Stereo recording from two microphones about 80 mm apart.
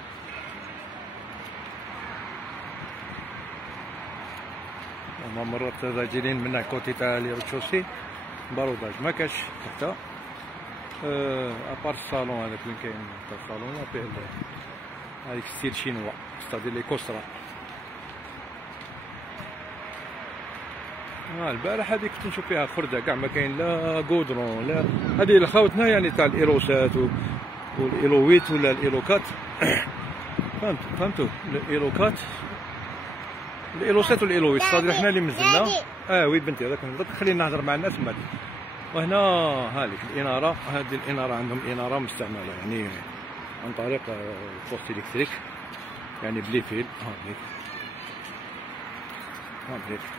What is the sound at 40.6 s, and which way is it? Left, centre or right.
Speech, centre.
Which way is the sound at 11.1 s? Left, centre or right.
Centre.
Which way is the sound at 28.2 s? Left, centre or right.
Left.